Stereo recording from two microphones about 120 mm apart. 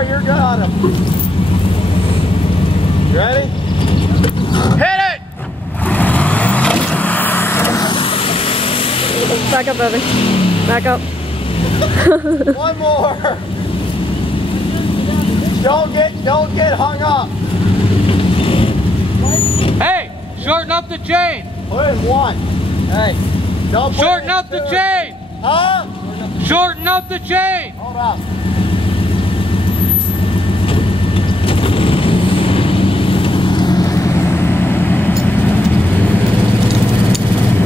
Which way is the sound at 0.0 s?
40° left (ahead or behind).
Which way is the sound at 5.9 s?
10° left (ahead or behind).